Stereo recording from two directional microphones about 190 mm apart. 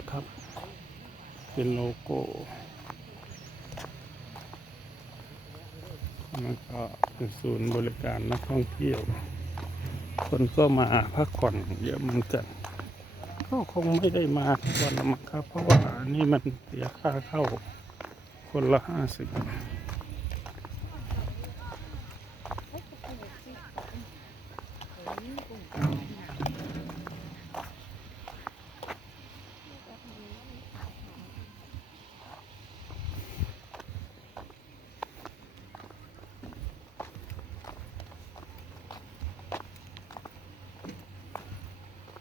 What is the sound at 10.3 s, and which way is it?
Speech, 15° left (ahead or behind).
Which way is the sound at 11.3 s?
Centre (ahead or behind).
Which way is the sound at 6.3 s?
10° left (ahead or behind).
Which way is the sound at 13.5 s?
15° left (ahead or behind).